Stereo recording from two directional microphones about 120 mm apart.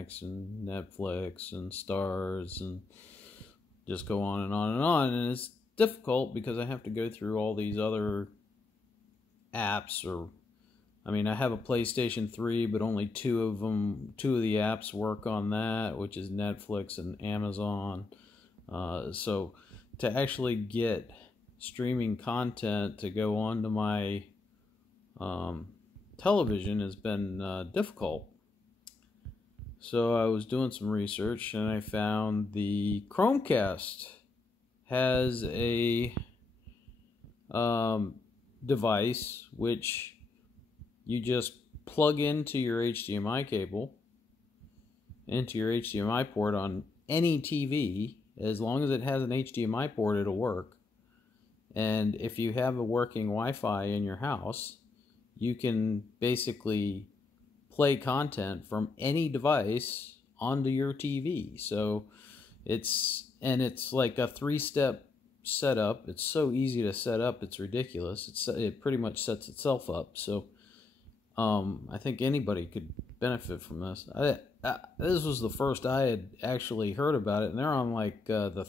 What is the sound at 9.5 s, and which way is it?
Speech, 15° left (ahead or behind).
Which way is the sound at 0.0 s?
15° left (ahead or behind).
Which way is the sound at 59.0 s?
20° left (ahead or behind).